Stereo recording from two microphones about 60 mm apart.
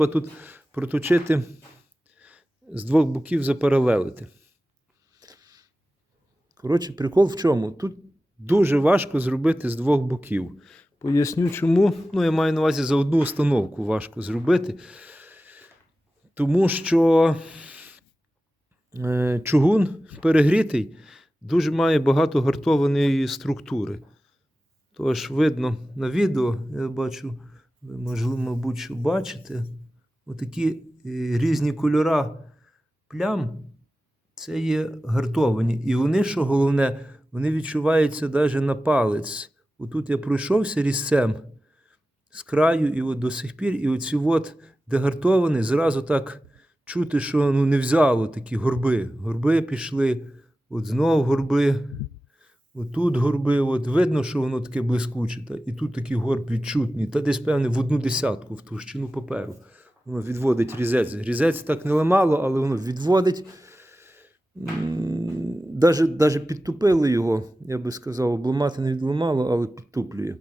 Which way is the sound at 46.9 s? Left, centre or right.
Right.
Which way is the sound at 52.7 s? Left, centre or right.
Right.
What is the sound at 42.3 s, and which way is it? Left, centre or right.
Speech, right.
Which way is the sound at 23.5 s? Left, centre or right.
Centre.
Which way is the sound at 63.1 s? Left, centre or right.
Right.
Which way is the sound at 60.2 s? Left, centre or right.
Right.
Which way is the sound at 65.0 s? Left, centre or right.
Right.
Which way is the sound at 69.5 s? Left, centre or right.
Right.